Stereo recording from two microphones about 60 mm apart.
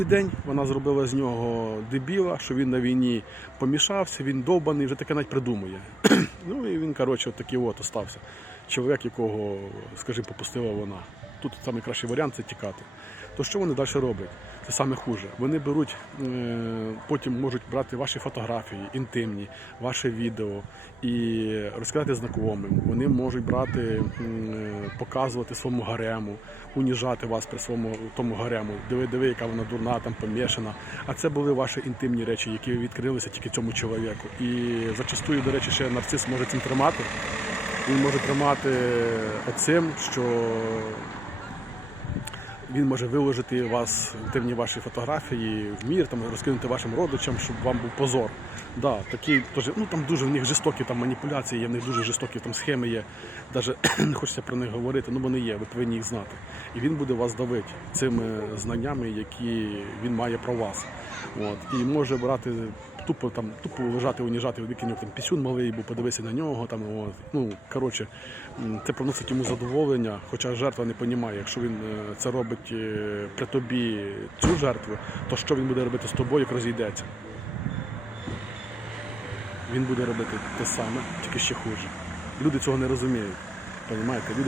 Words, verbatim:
День вона зробила з нього дебіла, що він на війні помішався, він довбаний, вже таке навіть придумує. Ну і він, коротше, от такий от остався. Чоловік, якого, скажімо, попустила вона. Тут найкращий варіант – це тікати. То що вони далі роблять? Це саме хуже. Вони беруть, потім можуть брати ваші фотографії, інтимні, ваше відео і розказати знайомим. Вони можуть брати, показувати своєму гарему, уніжати вас при своєму тому гарему. Диви, диви, яка вона дурна, там помішана. А це були ваші інтимні речі, які відкрилися тільки цьому чоловіку. І зачастую, до речі, ще нарцис може цим тримати. Він може тримати оцим, що він може виложити вас, інтимні ваші фотографії в мір, там, розкинути вашим родичам, щоб вам був позор. Да, такі, тож, ну, там дуже в них жорстокі там, маніпуляції, є, в них дуже жорстокі там, схеми є. Навіть не хочеться про них говорити, ну вони є, ви повинні їх знати. І він буде вас давити цими знаннями, які він має про вас. От. І може брати, тупо, там, тупо лежати, уніжати, який там пісюн малий був, подивися на нього. Там, от. Ну, коротше, це приносить йому задоволення, хоча жертва не розуміє, якщо він це робить при тобі цю жертву, то що він буде робити з тобою, як розійдеться? Він буде робити те саме, тільки ще хуже. Люди цього не розуміють. Розумієте? Люди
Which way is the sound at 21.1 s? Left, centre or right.
Left.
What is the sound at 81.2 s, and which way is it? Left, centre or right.
Speech, left.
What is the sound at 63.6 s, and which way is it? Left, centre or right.
Speech, left.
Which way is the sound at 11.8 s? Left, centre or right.
Left.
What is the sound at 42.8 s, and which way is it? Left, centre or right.
A man's voice, left.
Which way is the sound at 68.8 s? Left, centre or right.
Left.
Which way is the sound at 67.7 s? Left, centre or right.
Left.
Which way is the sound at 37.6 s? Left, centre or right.
Right.